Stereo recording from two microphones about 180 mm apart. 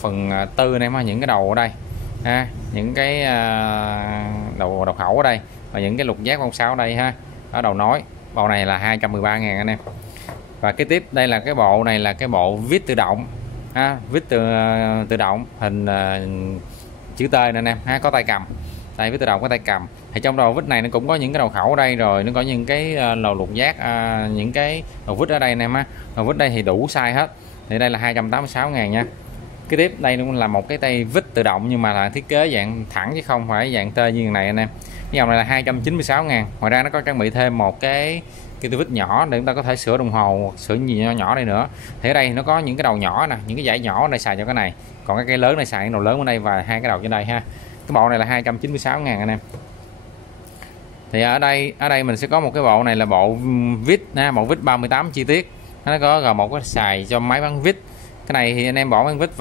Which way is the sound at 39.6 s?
60° left (ahead or behind).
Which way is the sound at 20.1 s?
60° left (ahead or behind).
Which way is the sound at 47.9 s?
55° left (ahead or behind).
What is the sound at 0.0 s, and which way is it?
Speech, 45° left (ahead or behind).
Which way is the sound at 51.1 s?
60° left (ahead or behind).